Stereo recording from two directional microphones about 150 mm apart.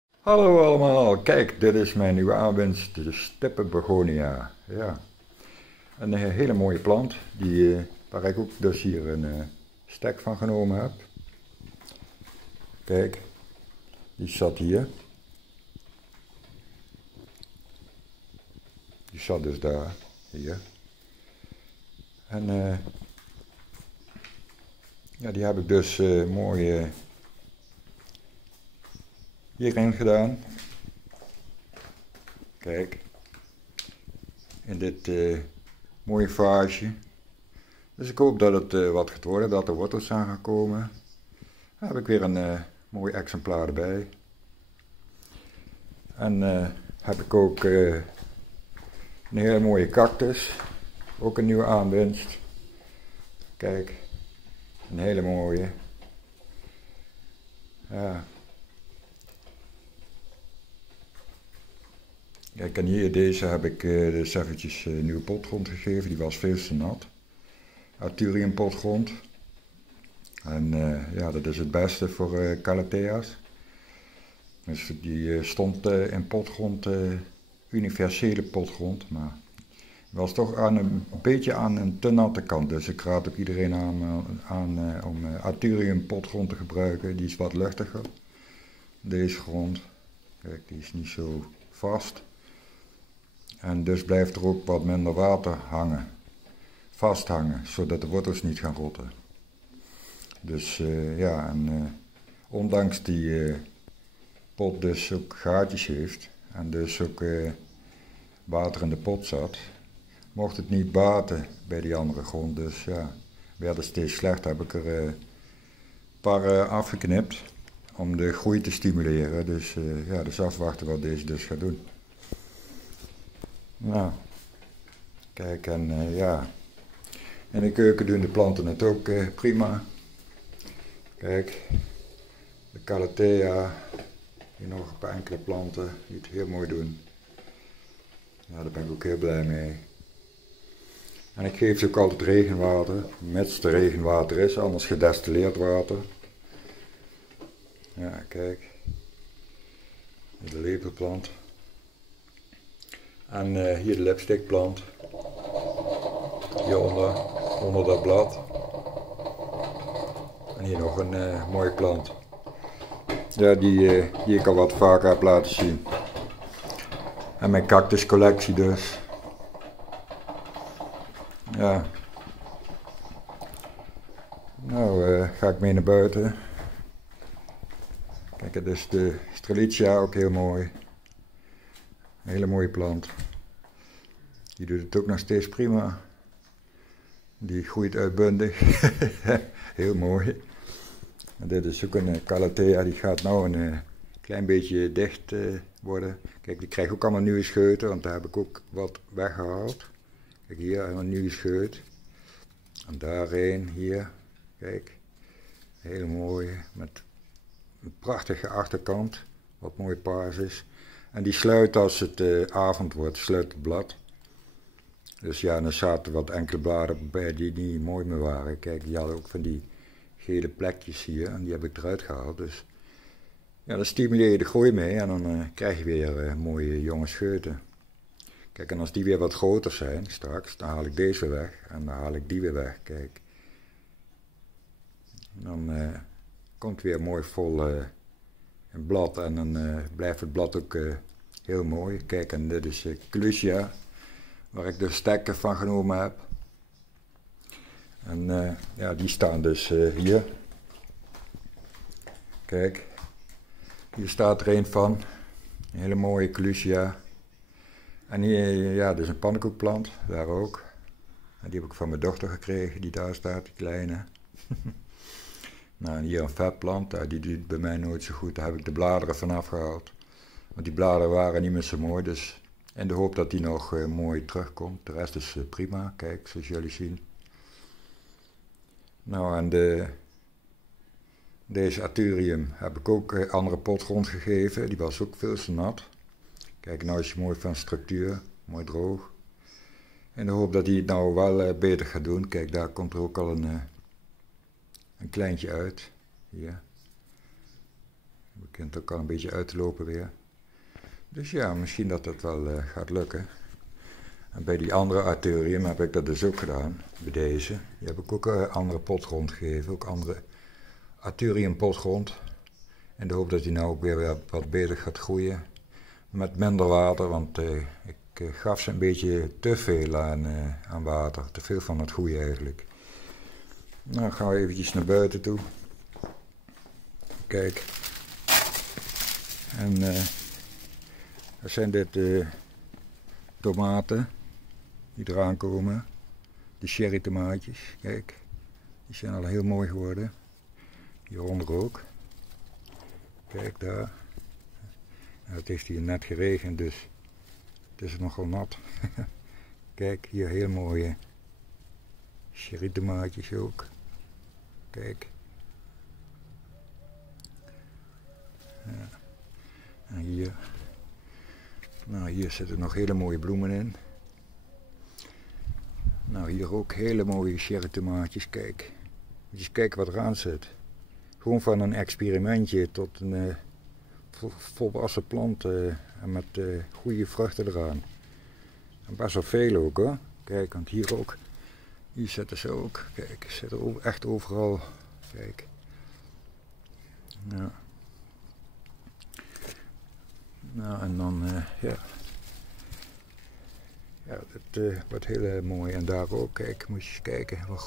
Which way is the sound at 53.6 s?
10° right (ahead or behind).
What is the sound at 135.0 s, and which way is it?
Speech, 5° right (ahead or behind).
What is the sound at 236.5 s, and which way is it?
Speech, 10° right (ahead or behind).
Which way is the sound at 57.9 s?
10° right (ahead or behind).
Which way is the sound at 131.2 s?
5° right (ahead or behind).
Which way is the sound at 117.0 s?
5° right (ahead or behind).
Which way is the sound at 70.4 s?
5° right (ahead or behind).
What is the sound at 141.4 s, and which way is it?
Speech, 10° right (ahead or behind).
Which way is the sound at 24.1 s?
15° right (ahead or behind).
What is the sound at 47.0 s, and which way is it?
Speech, 15° right (ahead or behind).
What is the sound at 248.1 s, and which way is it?
Speech, 25° right (ahead or behind).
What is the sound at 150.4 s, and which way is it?
Speech, centre (ahead or behind).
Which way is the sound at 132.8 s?
5° right (ahead or behind).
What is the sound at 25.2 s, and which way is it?
Speech, 5° right (ahead or behind).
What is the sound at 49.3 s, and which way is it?
Speech, 10° right (ahead or behind).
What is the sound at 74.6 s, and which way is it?
Speech, 5° right (ahead or behind).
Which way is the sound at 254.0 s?
10° right (ahead or behind).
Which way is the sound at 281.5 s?
Centre (ahead or behind).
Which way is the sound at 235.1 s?
10° right (ahead or behind).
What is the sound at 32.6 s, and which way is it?
Speech, centre (ahead or behind).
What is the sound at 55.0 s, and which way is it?
Speech, 10° right (ahead or behind).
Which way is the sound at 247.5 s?
10° right (ahead or behind).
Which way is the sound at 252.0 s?
15° right (ahead or behind).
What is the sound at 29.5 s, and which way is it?
Speech, centre (ahead or behind).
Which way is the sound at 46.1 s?
20° right (ahead or behind).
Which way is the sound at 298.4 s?
Centre (ahead or behind).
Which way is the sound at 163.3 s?
10° right (ahead or behind).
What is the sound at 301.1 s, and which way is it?
Speech, centre (ahead or behind).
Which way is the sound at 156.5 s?
Centre (ahead or behind).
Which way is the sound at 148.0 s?
5° right (ahead or behind).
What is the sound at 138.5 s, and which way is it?
Speech, 5° right (ahead or behind).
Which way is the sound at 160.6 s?
Centre (ahead or behind).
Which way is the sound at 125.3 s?
10° right (ahead or behind).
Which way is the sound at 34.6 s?
Centre (ahead or behind).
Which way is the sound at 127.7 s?
5° right (ahead or behind).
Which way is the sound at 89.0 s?
Centre (ahead or behind).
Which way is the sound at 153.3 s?
Centre (ahead or behind).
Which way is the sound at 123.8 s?
10° right (ahead or behind).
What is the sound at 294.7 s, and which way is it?
Speech, centre (ahead or behind).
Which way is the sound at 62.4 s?
Centre (ahead or behind).